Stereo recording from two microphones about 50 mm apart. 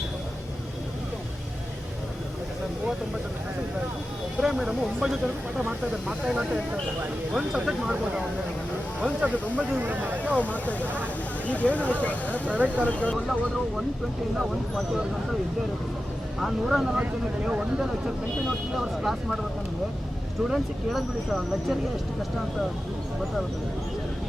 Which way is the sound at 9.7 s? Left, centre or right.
Right.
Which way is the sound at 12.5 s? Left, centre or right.
Right.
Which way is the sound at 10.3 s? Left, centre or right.
Left.